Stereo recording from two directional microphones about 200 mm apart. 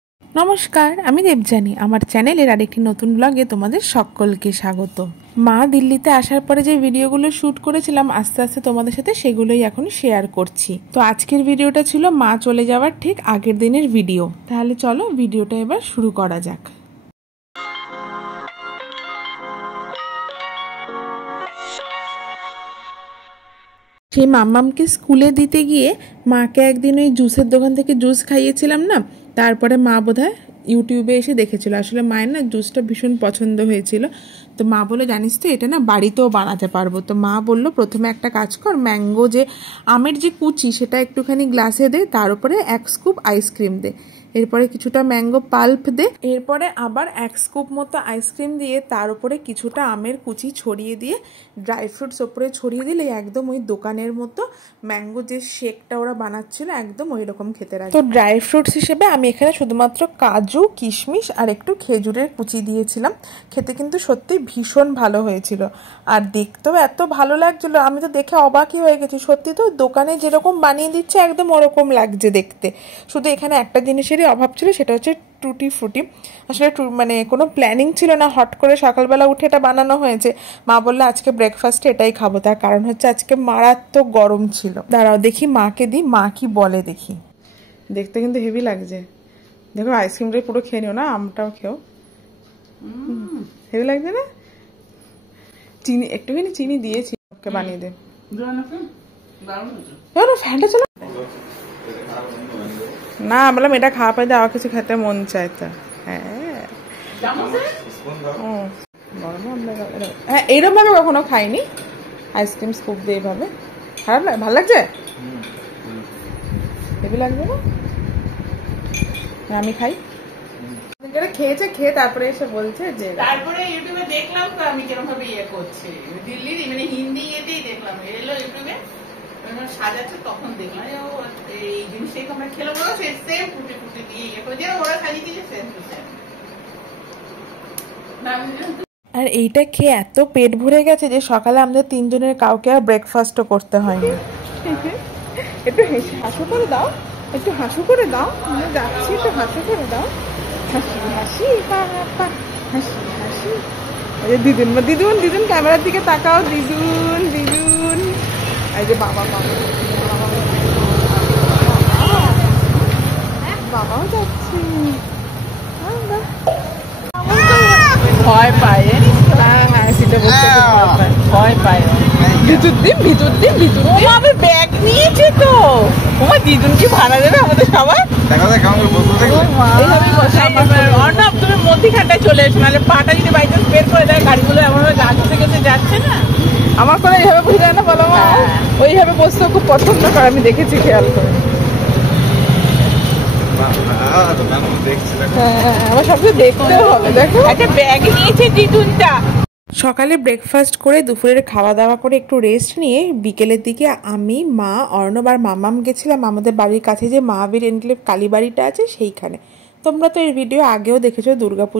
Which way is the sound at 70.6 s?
25° right (ahead or behind).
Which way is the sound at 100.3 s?
25° left (ahead or behind).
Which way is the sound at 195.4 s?
25° left (ahead or behind).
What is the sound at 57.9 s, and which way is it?
A woman's voice, 40° right (ahead or behind).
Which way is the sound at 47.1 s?
35° right (ahead or behind).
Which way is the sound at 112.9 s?
20° left (ahead or behind).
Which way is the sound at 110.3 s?
25° left (ahead or behind).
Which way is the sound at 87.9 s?
15° left (ahead or behind).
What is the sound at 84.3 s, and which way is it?
A woman's voice, 25° right (ahead or behind).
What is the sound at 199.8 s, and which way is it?
A woman's voice, 60° right (ahead or behind).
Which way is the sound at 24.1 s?
30° right (ahead or behind).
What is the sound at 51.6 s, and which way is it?
A woman's voice, 20° right (ahead or behind).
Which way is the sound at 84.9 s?
50° right (ahead or behind).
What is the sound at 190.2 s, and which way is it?
Speech, 5° left (ahead or behind).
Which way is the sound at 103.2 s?
5° left (ahead or behind).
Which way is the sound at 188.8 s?
30° left (ahead or behind).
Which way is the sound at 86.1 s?
25° right (ahead or behind).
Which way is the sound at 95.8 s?
15° left (ahead or behind).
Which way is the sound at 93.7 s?
15° left (ahead or behind).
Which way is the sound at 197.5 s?
Centre (ahead or behind).